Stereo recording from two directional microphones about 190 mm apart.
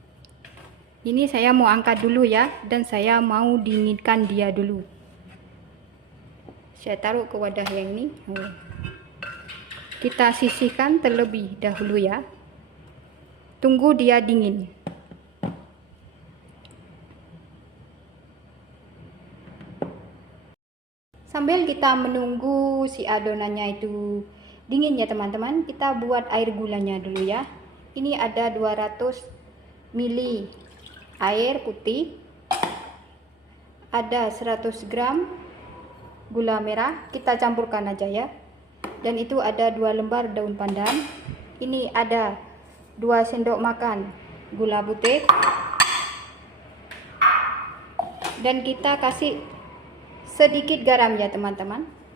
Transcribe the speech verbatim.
Ini saya mau angkat dulu ya, dan saya mau dinginkan dia dulu. Saya taruh ke wadah yang ini. Kita sisihkan terlebih dahulu ya. Tunggu dia dingin. Sambil kita menunggu si adonannya itu dingin ya teman-teman, kita buat air gulanya dulu ya. Ini ada dua ratus mililiter air putih, ada seratus gram gula merah, kita campurkan aja ya. Dan itu ada dua lembar daun pandan. Ini ada dua sendok makan gula putih. Dan kita kasih sedikit garam ya teman-teman.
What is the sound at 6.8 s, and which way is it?
A woman's voice, 45° right (ahead or behind).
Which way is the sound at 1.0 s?
55° right (ahead or behind).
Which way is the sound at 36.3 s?
20° right (ahead or behind).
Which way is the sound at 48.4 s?
25° right (ahead or behind).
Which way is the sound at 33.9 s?
20° right (ahead or behind).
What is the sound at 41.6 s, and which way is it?
A woman's voice, 15° right (ahead or behind).